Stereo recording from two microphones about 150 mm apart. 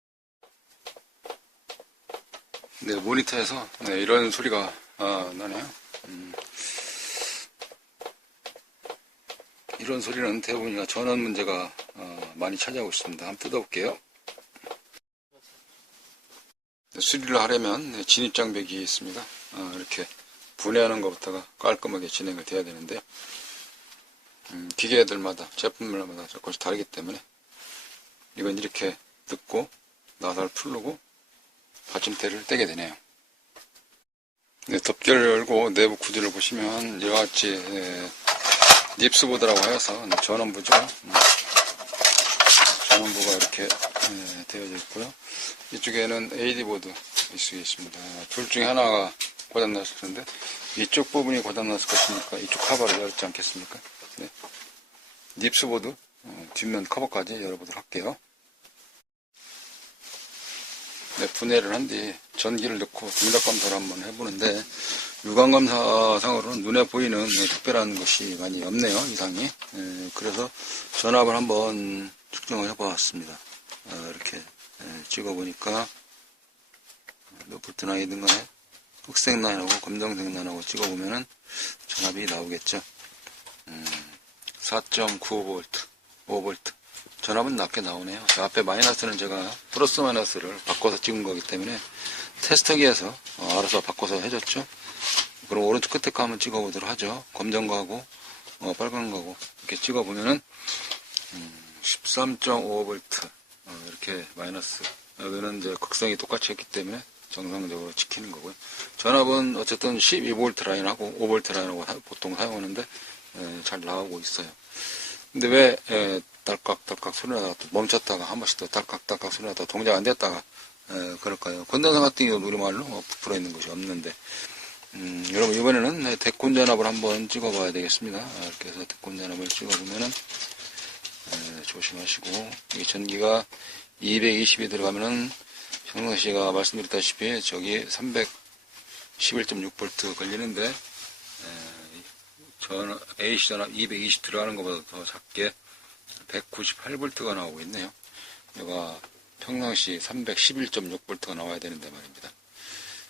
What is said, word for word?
네, 모니터에서 네, 이런 소리가 아, 나네요. 음. 이런 소리는 대부분이 전원 문제가 어, 많이 차지하고 있습니다. 한번 뜯어볼게요. 네, 수리를 하려면 네, 진입장벽이 있습니다. 어, 이렇게 분해하는 것부터가 깔끔하게 진행을 돼야 되는데 음, 기계들마다 제품들마다 조금씩 다르기 때문에 이건 이렇게 뜯고 나사를 풀르고 받침대를 떼게 되네요. 네, 덮개를 열고 내부 구조를 보시면 이와 같이 예, 닙스보드라고 해서 전원부죠. 음, 전원부가 이렇게 예, 되어져 있고요. 이쪽에는 에이디보드 있습니다. 둘 중에 하나가 고장났을 텐데 이쪽 부분이 고장났을 것이니까 이쪽 커버를 열지 않겠습니까? 네. 닙스보드 어, 뒷면 커버까지 열어보도록 할게요. 네, 분해를 한 뒤 전기를 넣고 동작 검사를 한번 해보는데 육안 검사상으로는 눈에 보이는 네, 특별한 것이 많이 없네요, 이상이. 네, 그래서 전압을 한번 측정을 해보았습니다. 어, 이렇게 네, 찍어보니까 노프트 라인 등간에 흑색 라인하고 검정색 라인하고 찍어보면은 전압이 나오겠죠. 음, 사 점 구오 볼트, 오 볼트. 전압은 낮게 나오네요. 앞에 마이너스는 제가 플러스 마이너스를 바꿔서 찍은 거기 때문에 테스터기에서 어, 알아서 바꿔서 해줬죠. 그럼 오른쪽 끝에 거 한번 찍어보도록 하죠. 검정 거하고 어, 빨간 거하고 이렇게 찍어보면은 음, 십삼 점 오 볼트 어, 이렇게 마이너스. 여기는 이제 극성이 똑같이 했기 때문에 정상적으로 지키는 거고요. 전압은 어쨌든 십이 볼트 라인하고 오 볼트 라인하고 보통 사용하는데 에, 잘 나오고 있어요. 근데 왜 에, 딸깍딸깍 소리 나다가 또 멈췄다가 한 번씩 또 딸깍딸깍 소리 나다가 동작 안 됐다가 에, 그럴까요? 콘덴서 같은 경우는 우리말로 어, 부풀어 있는 것이 없는데 음, 여러분 이번에는 대콘 전압을 한번 찍어 봐야 되겠습니다. 이렇게 해서 대콘 전압을 찍어 보면은 에, 조심하시고 이 전기가 이백이십이 들어가면은 평상시가 말씀드렸다시피 저기 삼백십일 점 육 볼트 걸리는데 에, 전 에이씨 전압 이백이십 들어가는 것보다 더 작게 백구십팔 볼트가 나오고 있네요. 여기가 평상시 삼백십일 점 육 볼트가 나와야 되는데 말입니다.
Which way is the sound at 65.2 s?
15° right (ahead or behind).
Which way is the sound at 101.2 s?
20° right (ahead or behind).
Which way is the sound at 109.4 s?
15° right (ahead or behind).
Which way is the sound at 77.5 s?
20° right (ahead or behind).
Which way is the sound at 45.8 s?
Centre (ahead or behind).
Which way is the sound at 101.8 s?
20° right (ahead or behind).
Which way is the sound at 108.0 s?
20° right (ahead or behind).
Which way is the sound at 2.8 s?
Centre (ahead or behind).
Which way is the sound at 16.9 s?
Centre (ahead or behind).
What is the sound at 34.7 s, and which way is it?
Speech, centre (ahead or behind).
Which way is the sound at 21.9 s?
Centre (ahead or behind).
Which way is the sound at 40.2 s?
10° left (ahead or behind).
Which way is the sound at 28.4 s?
5° right (ahead or behind).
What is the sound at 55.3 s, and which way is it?
Speech, 20° left (ahead or behind).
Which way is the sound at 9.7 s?
Centre (ahead or behind).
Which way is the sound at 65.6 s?
15° right (ahead or behind).